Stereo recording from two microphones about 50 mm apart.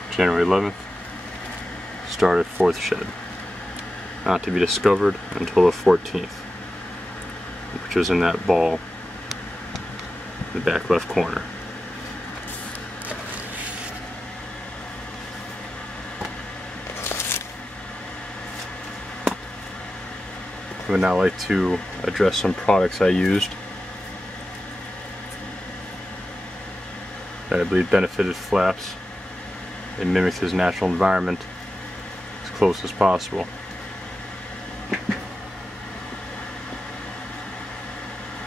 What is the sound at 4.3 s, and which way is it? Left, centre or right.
Speech, centre.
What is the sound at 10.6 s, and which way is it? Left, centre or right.
Speech, centre.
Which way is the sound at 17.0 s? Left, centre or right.
Left.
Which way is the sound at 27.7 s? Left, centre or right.
Centre.